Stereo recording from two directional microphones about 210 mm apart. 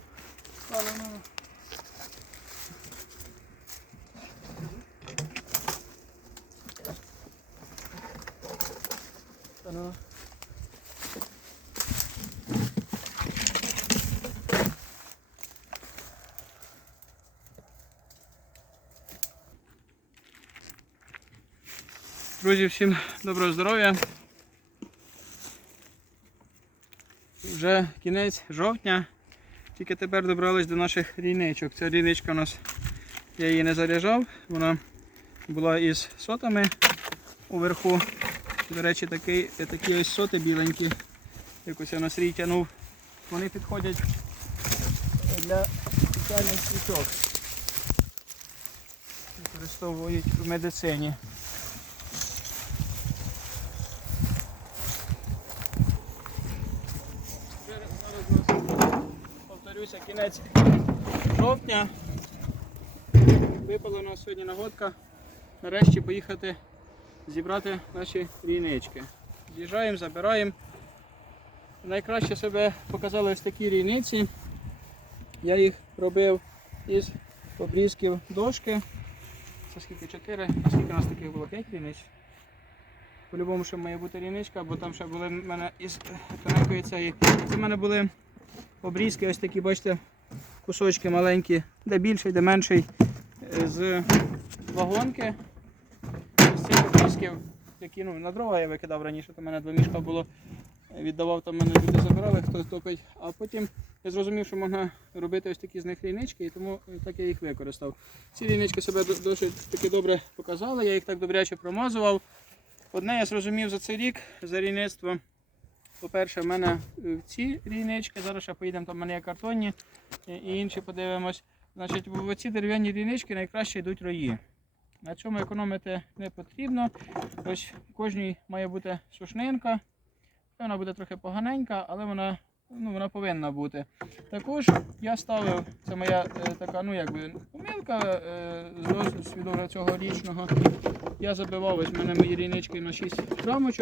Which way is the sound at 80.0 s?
Centre (ahead or behind).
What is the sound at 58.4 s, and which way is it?
Drawer open or close, 30° left (ahead or behind).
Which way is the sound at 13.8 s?
30° left (ahead or behind).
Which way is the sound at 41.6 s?
10° left (ahead or behind).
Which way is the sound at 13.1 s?
40° left (ahead or behind).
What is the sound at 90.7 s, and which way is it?
Speech, 5° right (ahead or behind).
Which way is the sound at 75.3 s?
25° right (ahead or behind).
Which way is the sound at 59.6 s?
25° left (ahead or behind).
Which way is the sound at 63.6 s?
35° left (ahead or behind).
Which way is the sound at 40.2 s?
25° left (ahead or behind).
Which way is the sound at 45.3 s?
5° left (ahead or behind).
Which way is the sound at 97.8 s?
15° right (ahead or behind).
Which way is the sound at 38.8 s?
10° left (ahead or behind).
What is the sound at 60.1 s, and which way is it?
Speech, 15° left (ahead or behind).